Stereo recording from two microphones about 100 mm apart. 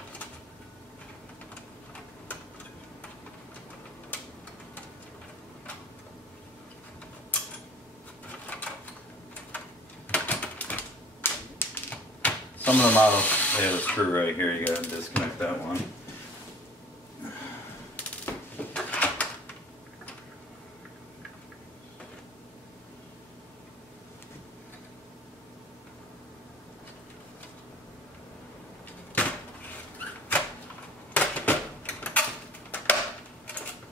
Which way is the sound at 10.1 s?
15° left (ahead or behind).